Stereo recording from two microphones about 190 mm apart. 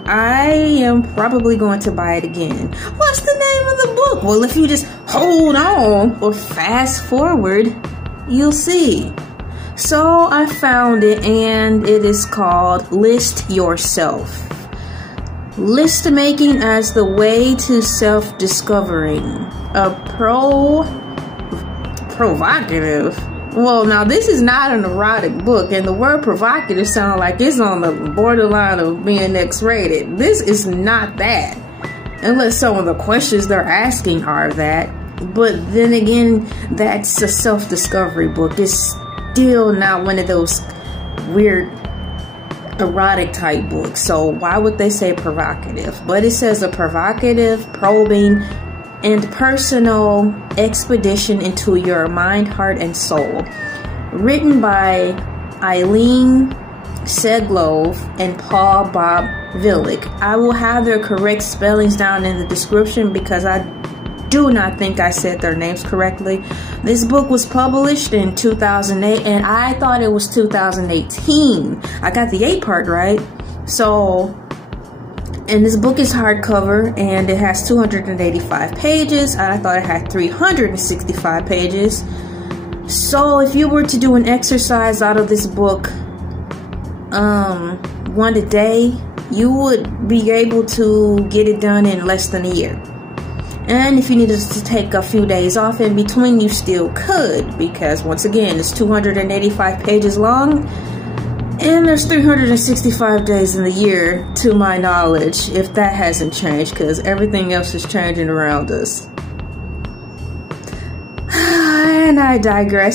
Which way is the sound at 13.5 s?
15° right (ahead or behind).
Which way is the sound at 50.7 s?
15° right (ahead or behind).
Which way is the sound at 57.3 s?
15° right (ahead or behind).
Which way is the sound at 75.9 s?
15° right (ahead or behind).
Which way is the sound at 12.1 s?
Centre (ahead or behind).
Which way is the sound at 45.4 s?
15° right (ahead or behind).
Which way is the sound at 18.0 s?
15° right (ahead or behind).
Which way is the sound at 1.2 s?
Centre (ahead or behind).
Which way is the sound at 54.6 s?
15° right (ahead or behind).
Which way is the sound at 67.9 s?
20° right (ahead or behind).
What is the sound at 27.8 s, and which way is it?
Speech, centre (ahead or behind).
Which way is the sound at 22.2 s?
15° right (ahead or behind).